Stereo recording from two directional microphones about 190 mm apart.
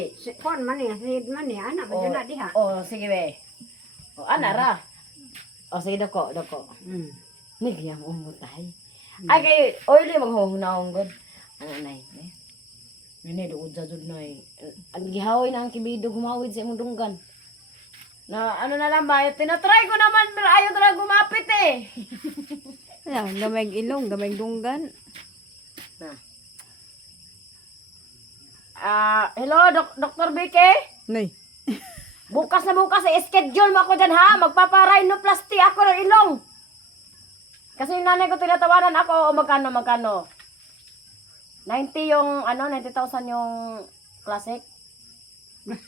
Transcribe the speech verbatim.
Kon man ya, red man ya, anak ba na diha. Oh, sige be. Oh, ana ra. Oh, sige dako, dako. Hmm. Nig yang umutay. Ay kay oily manghunahon gud. Ana nay, ne. Nene do udja jud nay. Ang gihawoy na ang kibido humawid sa imong dunggan. Na ano na lang ba, tinatry ko naman pero ayaw talaga gumapit eh. Ayan, gamay ilong, gamay dunggan. Na. Ah, uh, hello, Dok Doctor Vicky? Nay. Bukas na bukas, i-schedule mo ako dyan ha. Magpapa-rhinoplasty ako ng ilong. Kasi yung nanay ko tinatawanan ako, o magkano, magkano. ninety yung, ano, ninety thousand yung classic.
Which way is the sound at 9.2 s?
20° left (ahead or behind).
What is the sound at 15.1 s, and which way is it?
Speech, 20° left (ahead or behind).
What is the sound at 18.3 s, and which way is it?
A woman's voice, 20° left (ahead or behind).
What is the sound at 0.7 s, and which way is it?
Speech, 5° right (ahead or behind).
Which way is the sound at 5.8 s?
25° left (ahead or behind).